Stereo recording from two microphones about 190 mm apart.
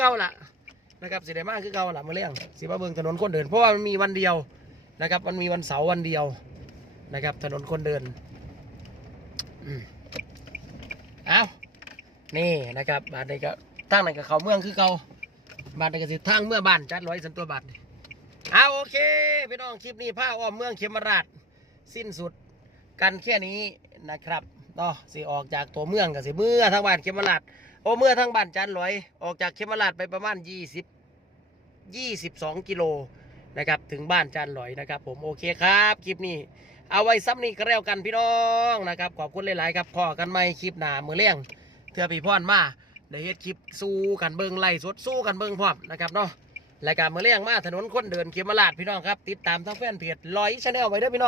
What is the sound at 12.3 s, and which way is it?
Speech, 15° right (ahead or behind).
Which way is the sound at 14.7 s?
25° right (ahead or behind).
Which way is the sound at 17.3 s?
20° right (ahead or behind).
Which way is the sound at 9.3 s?
20° right (ahead or behind).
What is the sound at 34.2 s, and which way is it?
Speech, 5° right (ahead or behind).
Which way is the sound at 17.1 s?
5° right (ahead or behind).